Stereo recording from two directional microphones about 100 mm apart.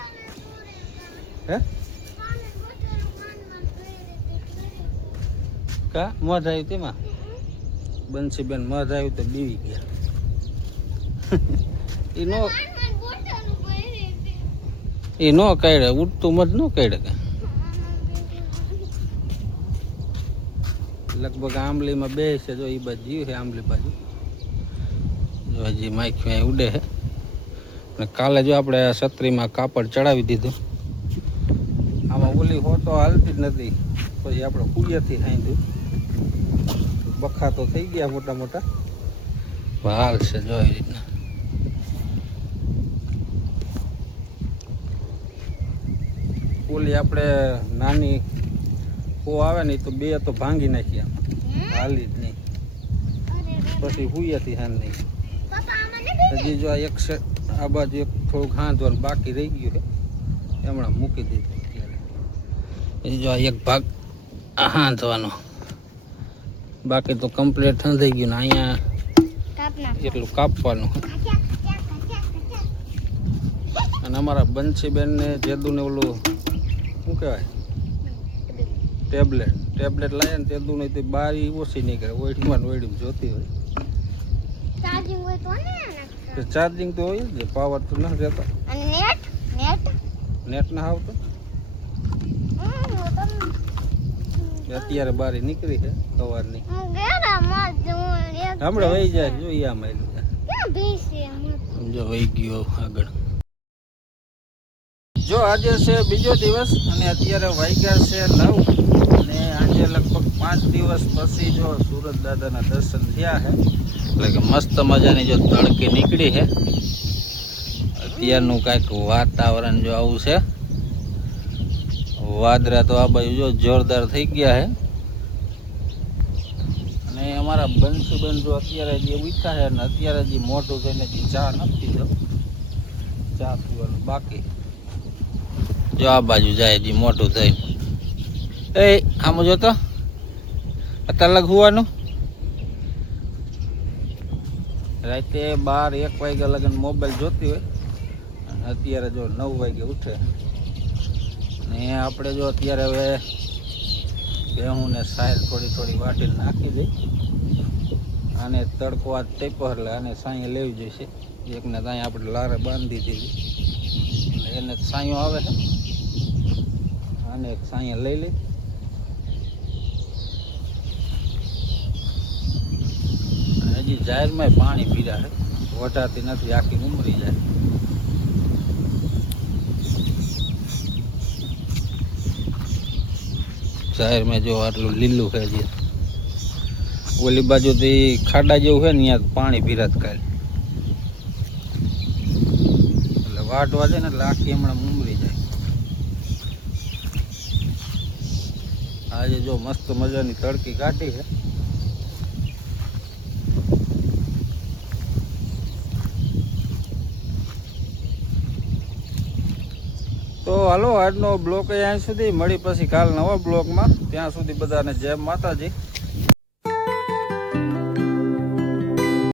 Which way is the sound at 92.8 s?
35° right (ahead or behind).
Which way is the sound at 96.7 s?
5° left (ahead or behind).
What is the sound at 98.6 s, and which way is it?
Speech, 20° right (ahead or behind).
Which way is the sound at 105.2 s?
15° right (ahead or behind).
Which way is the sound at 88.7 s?
30° left (ahead or behind).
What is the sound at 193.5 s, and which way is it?
Speech, 15° right (ahead or behind).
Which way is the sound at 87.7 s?
20° right (ahead or behind).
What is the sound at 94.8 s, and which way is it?
Speech, 5° right (ahead or behind).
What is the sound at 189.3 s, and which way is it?
Speech, 15° left (ahead or behind).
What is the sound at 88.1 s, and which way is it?
Speech, 5° right (ahead or behind).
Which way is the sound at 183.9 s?
Centre (ahead or behind).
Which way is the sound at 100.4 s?
30° left (ahead or behind).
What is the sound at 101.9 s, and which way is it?
Speech, 5° right (ahead or behind).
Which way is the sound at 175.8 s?
30° right (ahead or behind).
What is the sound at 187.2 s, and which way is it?
Speech, centre (ahead or behind).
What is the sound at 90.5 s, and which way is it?
Speech, 10° right (ahead or behind).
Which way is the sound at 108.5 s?
Centre (ahead or behind).